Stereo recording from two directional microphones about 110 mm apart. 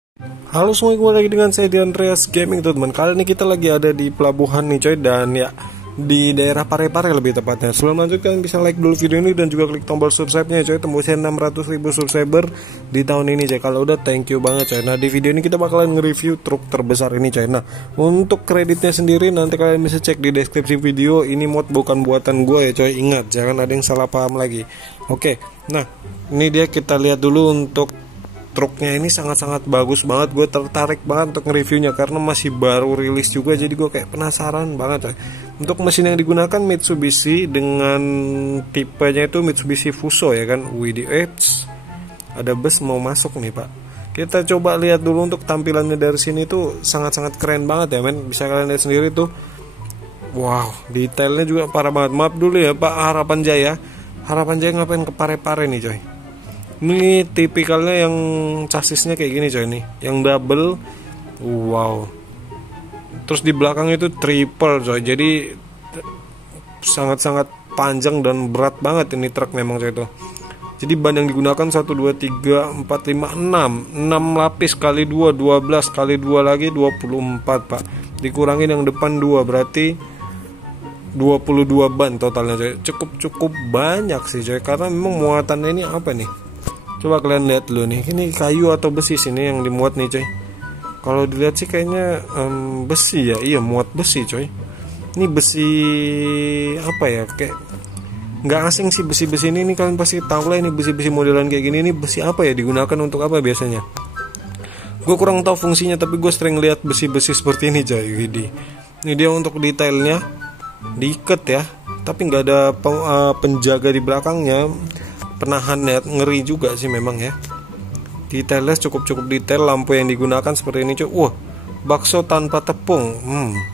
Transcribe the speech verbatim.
Halo semua, kembali lagi dengan saya di Andreas Gaming teman-teman. Kali ini kita lagi ada di pelabuhan nih coy, dan ya di daerah Parepare lebih tepatnya. Sebelum lanjut kalian bisa like dulu video ini dan juga klik tombol subscribe-nya coy, tembusin enam ratus ribu subscriber di tahun ini coy. Kalau udah thank you banget coy. Nah, di video ini kita bakalan nge-review truk terbesar ini coy. Nah, untuk kreditnya sendiri nanti kalian bisa cek di deskripsi video. Ini mod bukan buatan gue ya coy. Ingat, jangan ada yang salah paham lagi. Oke. Nah, ini dia, kita lihat dulu untuk truknya. Ini sangat-sangat bagus banget, gue tertarik banget untuk nge-reviewnya karena masih baru rilis juga, jadi gue kayak penasaran banget coy. Untuk mesin yang digunakan Mitsubishi dengan tipenya itu Mitsubishi Fuso ya kan. W D H ada bus mau masuk nih pak. Kita coba lihat dulu untuk tampilannya dari sini tuh sangat-sangat keren banget ya men. Bisa kalian lihat sendiri tuh. Wow, detailnya juga parah banget. Maaf dulu ya Pak Harapan Jaya. Harapan Jaya ngapain ke Parepare nih coy. Ini tipikalnya yang chassisnya kayak gini coy nih, yang double. Wow. Terus di belakang itu triple coy. Jadi sangat-sangat panjang dan berat banget ini truk memang coy itu. Jadi ban yang digunakan satu dua tiga empat lima enam, enam lapis kali dua, dua belas kali dua lagi dua puluh empat pak. Dikurangin yang depan dua, berarti dua puluh dua ban totalnya coy. Cukup-cukup banyak sih coy, karena memang muatannya ini apa nih? Coba kalian lihat dulu nih, ini kayu atau besi sini yang dimuat nih coy. Kalau dilihat sih kayaknya um, besi ya, iya muat besi coy. Ini besi apa ya, kayak nggak asing sih besi-besi ini. Ini kalian pasti tahu lah, ini besi-besi modelan kayak gini. Ini besi apa ya, digunakan untuk apa biasanya? Gue kurang tahu fungsinya, tapi gue sering lihat besi-besi seperti ini coy. Widih. Ini dia untuk detailnya, diikat ya, tapi nggak ada penjaga di belakangnya. Penahannya ngeri juga sih memang ya. Detailnya cukup-cukup detail. Lampu yang digunakan seperti ini cuy. Wah, bakso tanpa tepung. Hmm.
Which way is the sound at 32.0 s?
20° right (ahead or behind).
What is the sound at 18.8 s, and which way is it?
Speech, 90° right.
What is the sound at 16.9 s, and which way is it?
Speech, 80° right.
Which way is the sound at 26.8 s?
90° right.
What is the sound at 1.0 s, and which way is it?
Speech, 20° right (ahead or behind).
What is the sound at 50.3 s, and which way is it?
A man's voice, 20° right (ahead or behind).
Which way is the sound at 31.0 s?
40° right (ahead or behind).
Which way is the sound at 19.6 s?
55° right (ahead or behind).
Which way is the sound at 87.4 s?
40° right (ahead or behind).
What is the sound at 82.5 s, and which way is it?
Speech, 15° right (ahead or behind).